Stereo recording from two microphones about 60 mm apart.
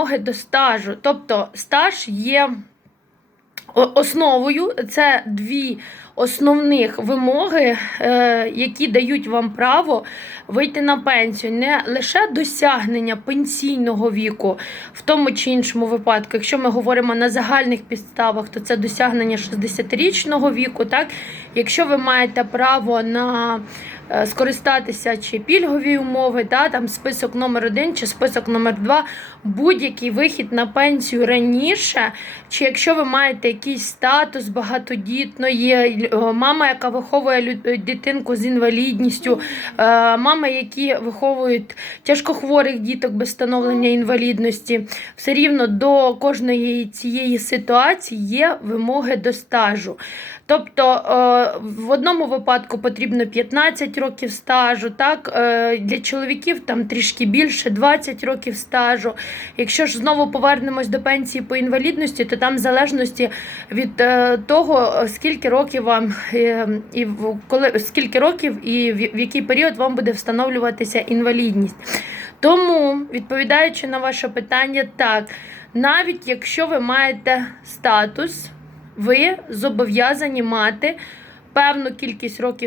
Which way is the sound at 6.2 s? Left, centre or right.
Right.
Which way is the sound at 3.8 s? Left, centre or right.
Right.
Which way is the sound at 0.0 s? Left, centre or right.
Right.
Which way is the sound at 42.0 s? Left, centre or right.
Right.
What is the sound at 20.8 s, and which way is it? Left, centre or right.
Speech, right.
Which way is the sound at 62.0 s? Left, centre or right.
Right.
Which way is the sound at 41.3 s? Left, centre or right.
Right.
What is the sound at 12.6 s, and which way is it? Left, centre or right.
Speech, right.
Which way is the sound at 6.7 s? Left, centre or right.
Right.